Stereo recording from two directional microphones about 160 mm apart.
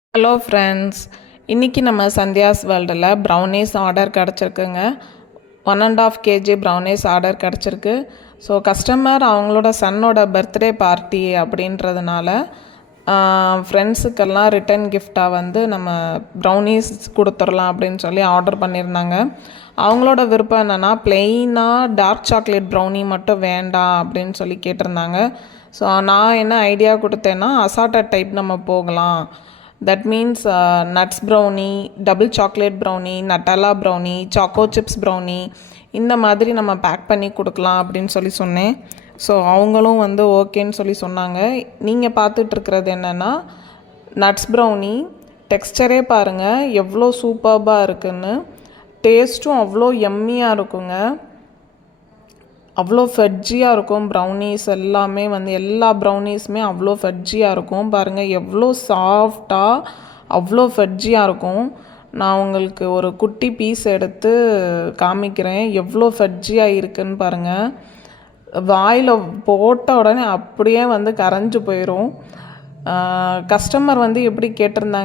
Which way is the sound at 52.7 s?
30° left (ahead or behind).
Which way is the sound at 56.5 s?
30° left (ahead or behind).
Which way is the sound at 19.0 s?
35° left (ahead or behind).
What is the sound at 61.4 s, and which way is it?
Speech, 15° left (ahead or behind).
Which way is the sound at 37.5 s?
40° left (ahead or behind).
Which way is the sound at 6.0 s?
35° left (ahead or behind).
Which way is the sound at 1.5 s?
35° left (ahead or behind).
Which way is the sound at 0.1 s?
45° left (ahead or behind).